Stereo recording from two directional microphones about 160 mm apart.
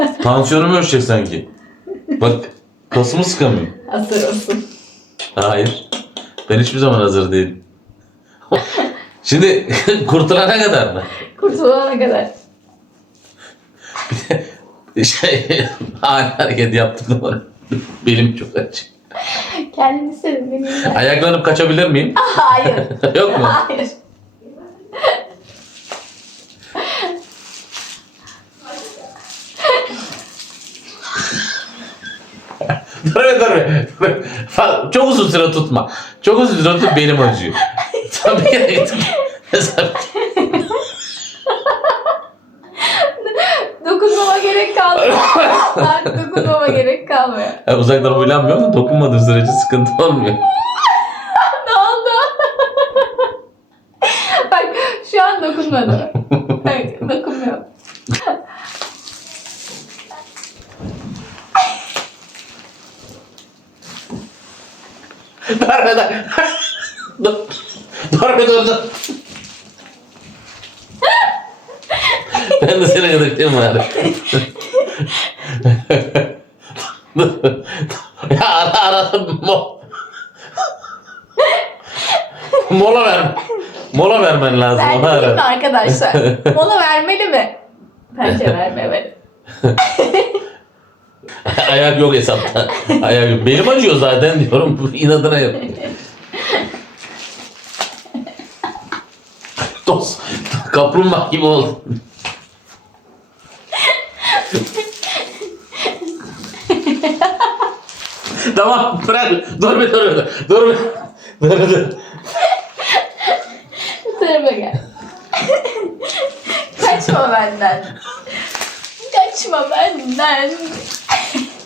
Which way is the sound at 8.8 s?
20° left (ahead or behind).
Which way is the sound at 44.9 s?
10° right (ahead or behind).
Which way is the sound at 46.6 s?
15° left (ahead or behind).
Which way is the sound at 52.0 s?
20° left (ahead or behind).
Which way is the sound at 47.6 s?
Centre (ahead or behind).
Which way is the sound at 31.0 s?
5° right (ahead or behind).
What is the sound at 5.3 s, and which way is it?
Speech, 5° right (ahead or behind).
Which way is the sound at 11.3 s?
15° left (ahead or behind).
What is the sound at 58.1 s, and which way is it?
Dog, 15° right (ahead or behind).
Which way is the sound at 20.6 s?
5° right (ahead or behind).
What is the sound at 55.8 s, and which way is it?
Speech, centre (ahead or behind).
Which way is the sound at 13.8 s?
5° right (ahead or behind).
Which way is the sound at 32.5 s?
5° left (ahead or behind).